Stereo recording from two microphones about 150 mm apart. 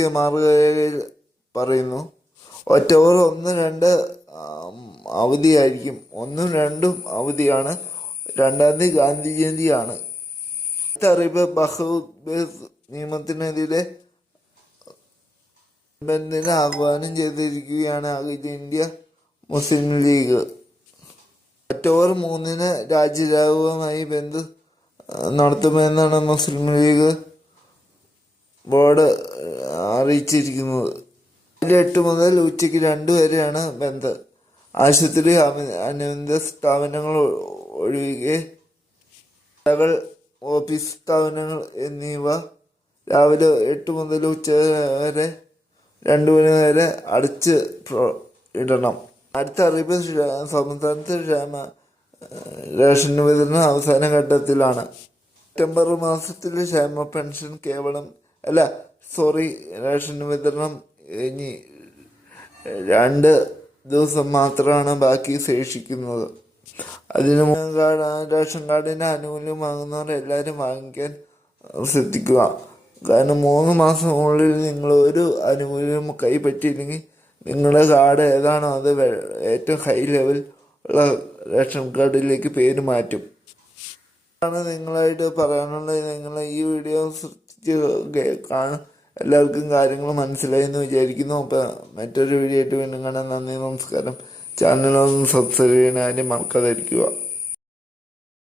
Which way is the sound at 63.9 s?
20° left (ahead or behind).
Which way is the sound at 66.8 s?
10° left (ahead or behind).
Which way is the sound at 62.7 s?
15° left (ahead or behind).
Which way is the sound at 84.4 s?
25° left (ahead or behind).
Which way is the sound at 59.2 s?
15° left (ahead or behind).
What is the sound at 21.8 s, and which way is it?
Speech, 20° left (ahead or behind).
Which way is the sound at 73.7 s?
5° left (ahead or behind).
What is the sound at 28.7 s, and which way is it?
Speech, 25° left (ahead or behind).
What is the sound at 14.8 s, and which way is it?
Pig, 25° left (ahead or behind).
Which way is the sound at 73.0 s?
15° left (ahead or behind).